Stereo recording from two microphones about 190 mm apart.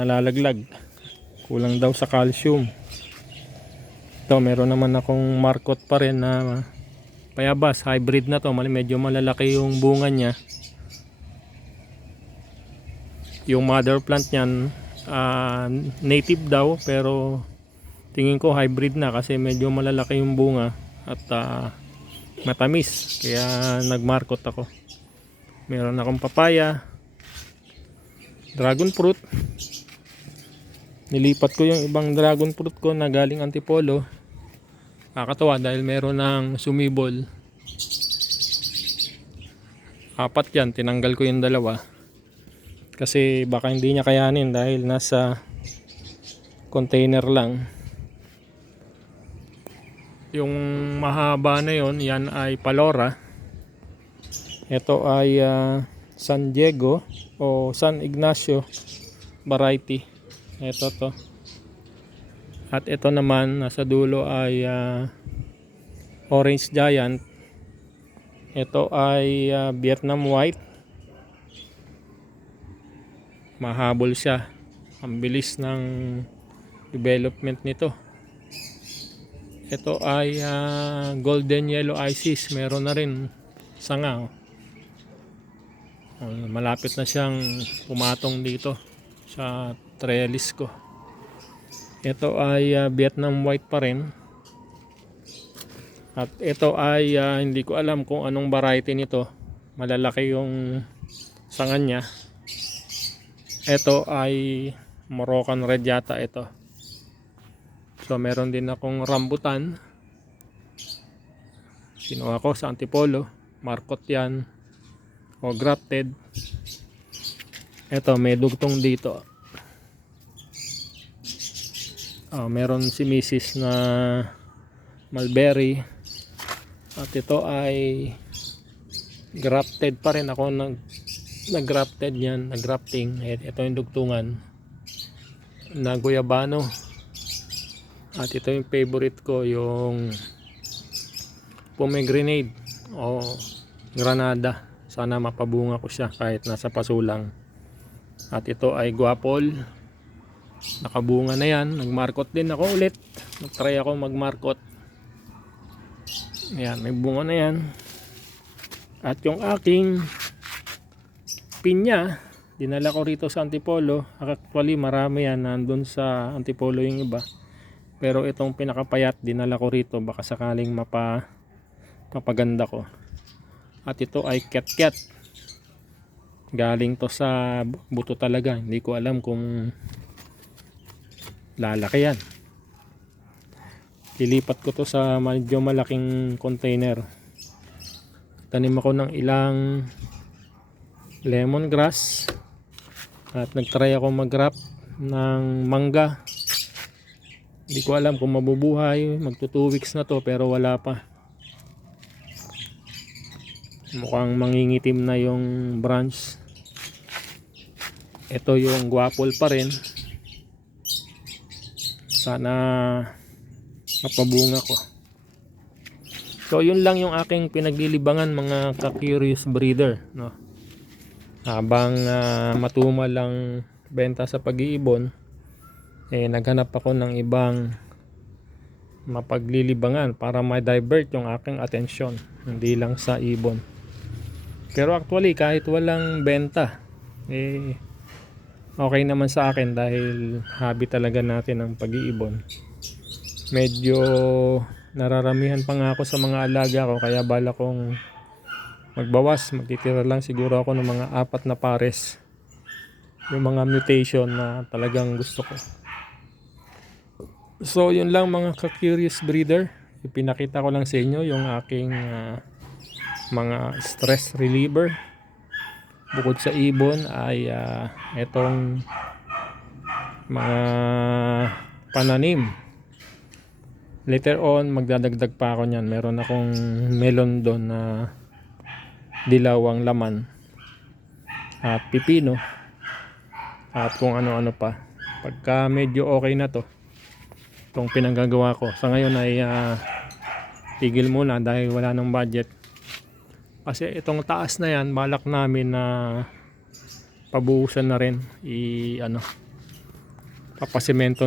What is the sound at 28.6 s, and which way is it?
A man's voice, 5° left (ahead or behind).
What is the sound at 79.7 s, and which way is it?
Speech, centre (ahead or behind).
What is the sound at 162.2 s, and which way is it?
Speech, 5° left (ahead or behind).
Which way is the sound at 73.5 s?
Centre (ahead or behind).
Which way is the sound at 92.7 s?
5° left (ahead or behind).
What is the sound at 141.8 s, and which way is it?
A man's voice, centre (ahead or behind).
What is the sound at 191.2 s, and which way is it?
Speech, 5° left (ahead or behind).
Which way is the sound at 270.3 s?
5° left (ahead or behind).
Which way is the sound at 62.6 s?
10° left (ahead or behind).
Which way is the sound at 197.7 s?
5° left (ahead or behind).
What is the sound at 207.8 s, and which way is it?
Zipper, 10° left (ahead or behind).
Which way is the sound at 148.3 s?
5° left (ahead or behind).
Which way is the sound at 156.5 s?
5° left (ahead or behind).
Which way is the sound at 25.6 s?
10° left (ahead or behind).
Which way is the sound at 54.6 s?
10° left (ahead or behind).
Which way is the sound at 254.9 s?
5° left (ahead or behind).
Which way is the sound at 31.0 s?
10° left (ahead or behind).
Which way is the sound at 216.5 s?
5° left (ahead or behind).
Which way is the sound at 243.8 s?
Centre (ahead or behind).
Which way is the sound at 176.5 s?
5° left (ahead or behind).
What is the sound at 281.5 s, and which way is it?
Speech, 10° left (ahead or behind).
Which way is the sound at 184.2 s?
5° left (ahead or behind).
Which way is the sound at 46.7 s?
5° left (ahead or behind).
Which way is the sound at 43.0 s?
5° left (ahead or behind).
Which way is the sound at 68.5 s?
5° left (ahead or behind).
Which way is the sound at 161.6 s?
5° left (ahead or behind).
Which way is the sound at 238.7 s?
Centre (ahead or behind).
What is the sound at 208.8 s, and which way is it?
Speech, 5° left (ahead or behind).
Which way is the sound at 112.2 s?
Centre (ahead or behind).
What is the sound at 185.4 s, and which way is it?
Speech, 5° left (ahead or behind).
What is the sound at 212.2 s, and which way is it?
A man's voice, centre (ahead or behind).